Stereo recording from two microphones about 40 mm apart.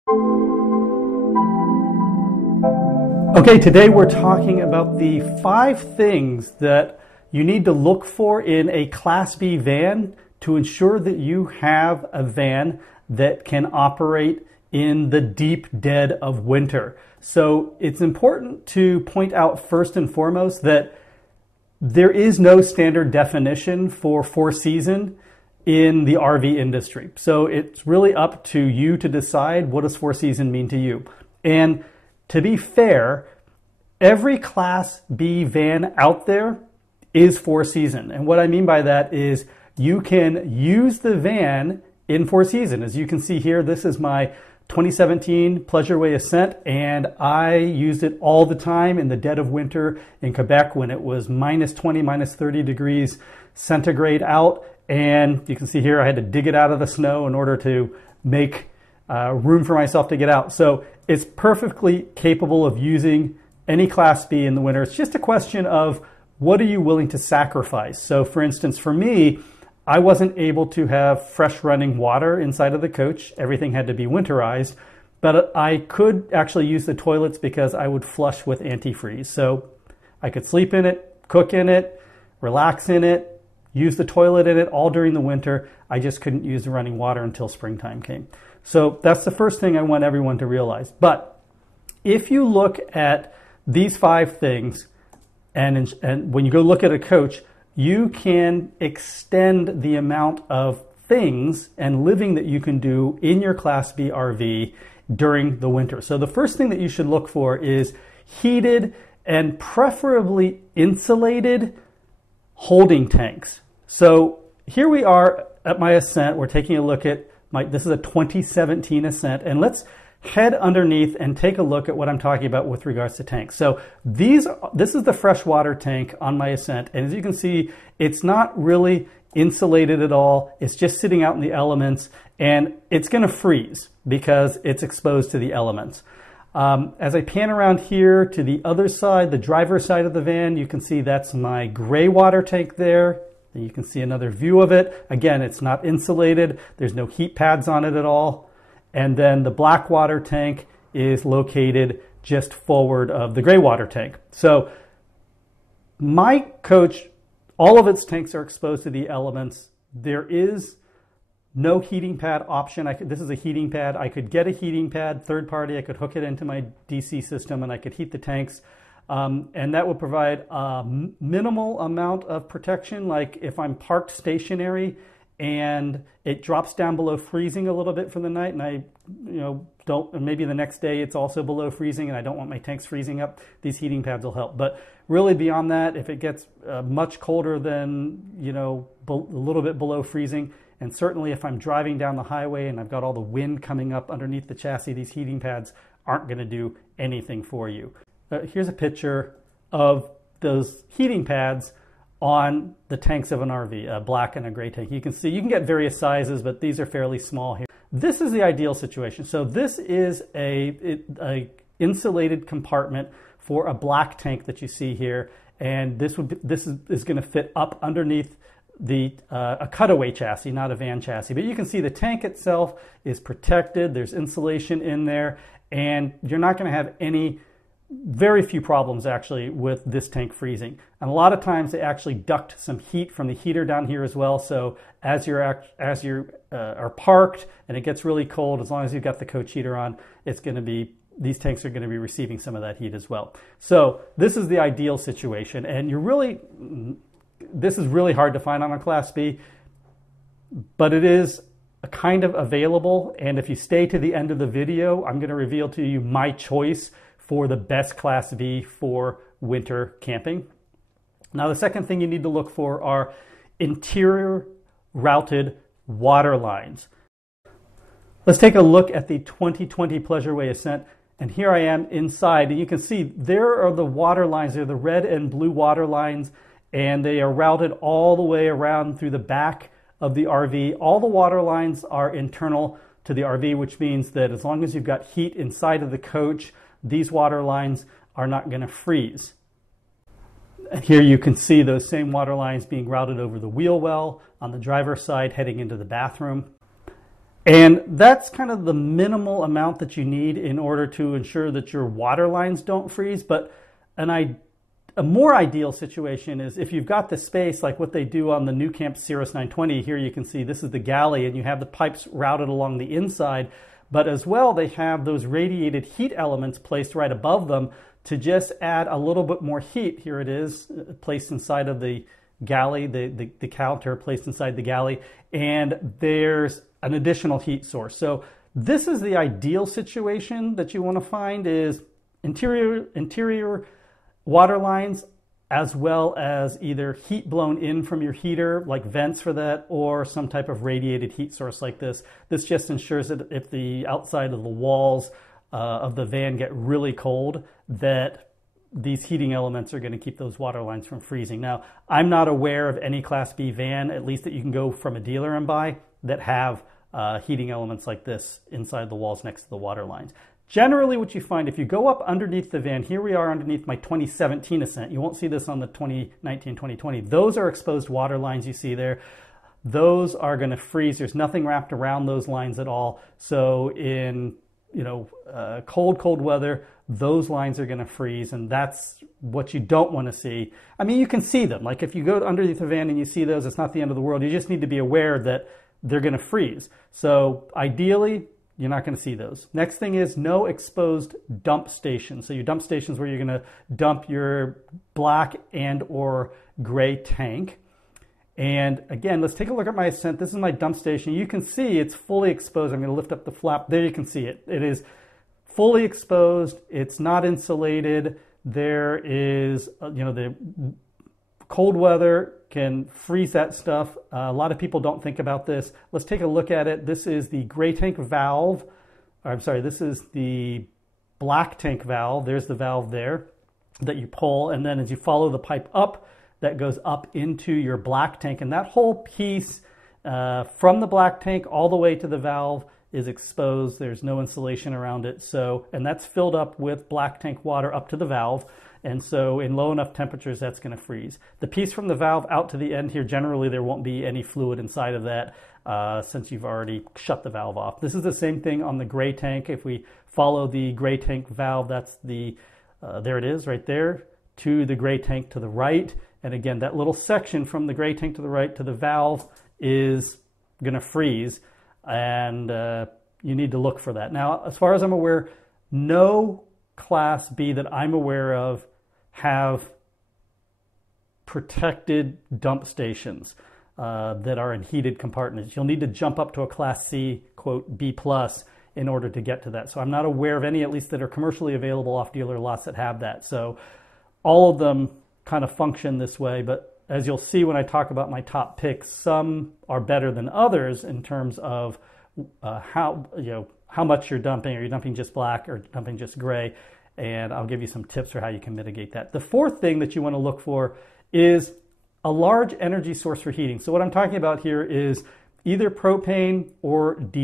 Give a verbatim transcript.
Okay, today we're talking about the five things that you need to look for in a Class B van to ensure that you have a van that can operate in the deep dead of winter. So it's important to point out first and foremost that there is no standard definition for four season in the R V industry. So it's really up to you to decide, what does four season mean to you? And to be fair, every Class B van out there is four season. And what I mean by that is you can use the van in four season. As you can see here, this is my twenty seventeen Pleasureway Ascent, and I used it all the time in the dead of winter in Quebec when it was minus twenty, minus thirty degrees centigrade out. And you can see here I had to dig it out of the snow in order to make uh, room for myself to get out. So it's perfectly capable of using any Class B in the winter. It's just a question of what are you willing to sacrifice? So for instance, for me, I wasn't able to have fresh running water inside of the coach. Everything had to be winterized, but I could actually use the toilets because I would flush with antifreeze. So I could sleep in it, cook in it, relax in it, use the toilet in it all during the winter. I just couldn't use the running water until springtime came. So that's the first thing I want everyone to realize. But if you look at these five things, and, and when you go look at a coach, you can extend the amount of things and living that you can do in your Class B R V during the winter. So the first thing that you should look for is heated and preferably insulated holding tanks. So here we are at my Ascent. We're taking a look at my, this is a twenty seventeen Ascent, and let's head underneath and take a look at what I'm talking about with regards to tanks. So these, this is the freshwater tank on my Ascent, and as you can see, it's not really insulated at all. It's just sitting out in the elements, and it's going to freeze because it's exposed to the elements. Um, as I pan around here to the other side, the driver's side of the van, you can see that's my gray water tank there. And you can see another view of it. Again, it's not insulated. There's no heat pads on it at all. And then the black water tank is located just forward of the gray water tank. So my coach, all of its tanks are exposed to the elements. There is no heating pad option. I could, this is a heating pad. I could get a heating pad, third party. I could hook it into my D C system and I could heat the tanks. Um, and that would provide a minimal amount of protection. Like if I'm parked stationary and it drops down below freezing a little bit for the night, and I, you know, don't, and maybe the next day it's also below freezing and I don't want my tanks freezing up, these heating pads will help. But really beyond that, if it gets uh, much colder than, you know, a little bit below freezing, and certainly if I'm driving down the highway and I've got all the wind coming up underneath the chassis, these heating pads aren't gonna do anything for you. Uh, here's a picture of those heating pads on the tanks of an R V, a black and a gray tank. You can see, you can get various sizes, but these are fairly small here. This is the ideal situation. So this is a, a insulated compartment for a black tank that you see here. And this would be, this is, is gonna fit up underneath the uh, a cutaway chassis, not a van chassis. But you can see the tank itself is protected. There's insulation in there, and you're not gonna have any very few problems actually with this tank freezing. And a lot of times they actually duct some heat from the heater down here as well. So as you're as you uh, are parked and it gets really cold, as long as you've got the coach heater on, it's going to be, these tanks are going to be receiving some of that heat as well. So this is the ideal situation, and you're really, this is really hard to find on a Class B, but it is a kind of available. And if you stay to the end of the video, I'm going to reveal to you my choice for the best Class B for winter camping. Now, the second thing you need to look for are interior routed water lines. Let's take a look at the twenty twenty Pleasureway Ascent, and here I am inside, and you can see there are the water lines. They're the red and blue water lines, and they are routed all the way around through the back of the R V. All the water lines are internal to the R V, which means that as long as you've got heat inside of the coach, these water lines are not going to freeze. And here you can see those same water lines being routed over the wheel well on the driver's side heading into the bathroom. And that's kind of the minimal amount that you need in order to ensure that your water lines don't freeze. But an I A more ideal situation is if you've got the space like what they do on the nuCamp Cirrus nine twenty. Here you can see this is the galley, and you have the pipes routed along the inside, but as well they have those radiated heat elements placed right above them to just add a little bit more heat. Here it is placed inside of the galley, the, the, the counter placed inside the galley, and there's an additional heat source. So this is the ideal situation that you want to find, is interior interior water lines, as well as either heat blown in from your heater, like vents for that, or some type of radiated heat source like this. This just ensures that if the outside of the walls uh, of the van get really cold, that these heating elements are going to keep those water lines from freezing. Now, I'm not aware of any Class B van, at least that you can go from a dealer and buy, that have uh, heating elements like this inside the walls next to the water lines. Generally, what you find, if you go up underneath the van, here we are underneath my twenty seventeen Ascent. You won't see this on the twenty nineteen, twenty twenty. Those are exposed water lines you see there. Those are going to freeze. There's nothing wrapped around those lines at all. So in you know uh, cold, cold weather, those lines are going to freeze, and that's what you don't want to see. I mean, you can see them. Like if you go underneath the van and you see those, it's not the end of the world. You just need to be aware that they're going to freeze. So ideally, you're not going to see those. Next thing is no exposed dump stations. So your dump stations where you're going to dump your black and or gray tank. And again, let's take a look at my Ascent. This is my dump station. You can see it's fully exposed. I'm going to lift up the flap. There you can see it. It is fully exposed. It's not insulated. There is, you know, the cold weather can freeze that stuff. Uh, a lot of people don't think about this. Let's take a look at it. This is the gray tank valve. Or, I'm sorry, this is the black tank valve. There's the valve there that you pull. And then as you follow the pipe up, that goes up into your black tank. And that whole piece uh, from the black tank all the way to the valve is exposed. There's no insulation around it. So, and that's filled up with black tank water up to the valve. And so in low enough temperatures, that's going to freeze. The piece from the valve out to the end here, generally there won't be any fluid inside of that uh, since you've already shut the valve off. This is the same thing on the gray tank. If we follow the gray tank valve, that's the, uh, there it is right there, to the gray tank to the right. And again, that little section from the gray tank to the right to the valve is going to freeze. And uh, you need to look for that. Now, as far as I'm aware, no Class B that I'm aware of have protected dump stations uh, that are in heated compartments. You'll need to jump up to a Class C, quote, B plus, in order to get to that. So I'm not aware of any, at least that are commercially available off dealer lots, that have that. So all of them kind of function this way, but as you'll see when I talk about my top picks, some are better than others in terms of uh, how, you know, how much you're dumping. Are you dumping just black or dumping just gray? And I'll give you some tips for how you can mitigate that. The fourth thing that you want to look for is a large energy source for heating. So what I'm talking about here is either propane or diesel.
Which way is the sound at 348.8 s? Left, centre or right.
Left.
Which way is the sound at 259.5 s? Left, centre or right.
Left.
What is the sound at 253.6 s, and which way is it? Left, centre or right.
A man's voice, left.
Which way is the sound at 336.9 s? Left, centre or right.
Left.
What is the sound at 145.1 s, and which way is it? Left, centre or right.
A man's voice, left.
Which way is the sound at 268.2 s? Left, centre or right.
Left.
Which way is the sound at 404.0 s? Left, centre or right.
Left.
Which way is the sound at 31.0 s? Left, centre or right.
Left.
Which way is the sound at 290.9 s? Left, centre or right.
Left.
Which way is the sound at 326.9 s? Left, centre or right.
Left.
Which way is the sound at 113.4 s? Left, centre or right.
Left.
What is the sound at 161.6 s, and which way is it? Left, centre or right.
A man's voice, left.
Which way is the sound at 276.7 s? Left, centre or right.
Left.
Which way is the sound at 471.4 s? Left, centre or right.
Left.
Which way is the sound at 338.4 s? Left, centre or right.
Centre.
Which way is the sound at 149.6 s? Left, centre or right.
Left.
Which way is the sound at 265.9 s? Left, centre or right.
Left.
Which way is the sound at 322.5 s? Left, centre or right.
Left.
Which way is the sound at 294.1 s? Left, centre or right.
Left.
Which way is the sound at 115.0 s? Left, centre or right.
Centre.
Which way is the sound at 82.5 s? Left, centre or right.
Left.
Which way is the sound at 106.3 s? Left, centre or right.
Centre.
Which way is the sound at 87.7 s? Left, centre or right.
Left.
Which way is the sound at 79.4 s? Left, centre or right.
Left.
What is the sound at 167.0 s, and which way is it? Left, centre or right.
A man's voice, left.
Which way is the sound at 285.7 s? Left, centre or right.
Left.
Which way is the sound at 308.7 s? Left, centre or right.
Left.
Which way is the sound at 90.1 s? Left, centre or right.
Left.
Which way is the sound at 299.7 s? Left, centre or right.
Left.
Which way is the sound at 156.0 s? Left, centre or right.
Left.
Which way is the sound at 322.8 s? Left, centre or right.
Left.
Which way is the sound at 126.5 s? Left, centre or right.
Left.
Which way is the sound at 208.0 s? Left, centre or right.
Left.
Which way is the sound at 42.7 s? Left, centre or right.
Left.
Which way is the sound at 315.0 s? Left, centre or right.
Left.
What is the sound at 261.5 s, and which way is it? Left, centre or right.
A man's voice, left.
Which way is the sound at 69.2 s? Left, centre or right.
Left.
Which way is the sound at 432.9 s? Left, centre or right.
Left.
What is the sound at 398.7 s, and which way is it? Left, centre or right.
Speech, left.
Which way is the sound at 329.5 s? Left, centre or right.
Left.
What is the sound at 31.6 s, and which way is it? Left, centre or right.
Speech, left.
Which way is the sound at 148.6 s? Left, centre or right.
Left.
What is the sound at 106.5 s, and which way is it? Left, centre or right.
Speech, left.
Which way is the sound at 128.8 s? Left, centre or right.
Left.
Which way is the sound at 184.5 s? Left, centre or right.
Left.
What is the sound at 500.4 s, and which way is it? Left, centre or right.
Speech, left.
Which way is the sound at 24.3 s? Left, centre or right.
Left.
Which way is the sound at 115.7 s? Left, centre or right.
Left.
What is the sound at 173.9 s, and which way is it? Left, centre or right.
A man's voice, left.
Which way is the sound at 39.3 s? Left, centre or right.
Left.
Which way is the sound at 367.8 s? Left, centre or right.
Left.